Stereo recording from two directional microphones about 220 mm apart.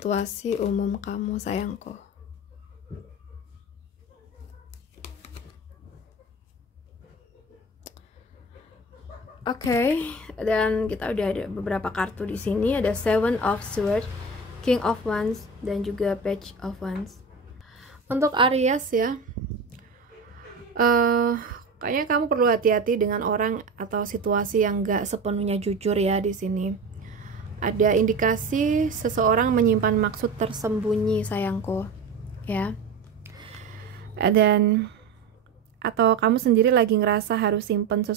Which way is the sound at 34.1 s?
50° right (ahead or behind).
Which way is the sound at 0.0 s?
30° left (ahead or behind).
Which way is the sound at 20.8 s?
40° right (ahead or behind).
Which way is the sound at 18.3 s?
25° right (ahead or behind).